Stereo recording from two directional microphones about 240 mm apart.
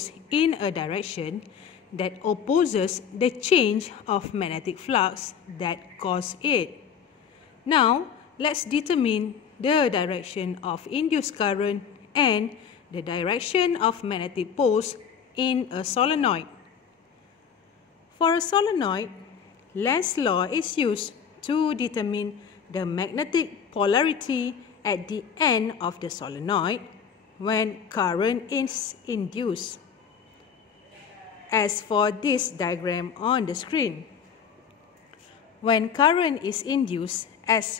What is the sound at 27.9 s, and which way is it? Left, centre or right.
A woman's voice, centre.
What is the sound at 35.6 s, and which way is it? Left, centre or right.
A woman's voice, centre.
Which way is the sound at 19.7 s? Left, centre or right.
Centre.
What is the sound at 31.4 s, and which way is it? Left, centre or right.
A woman's voice, centre.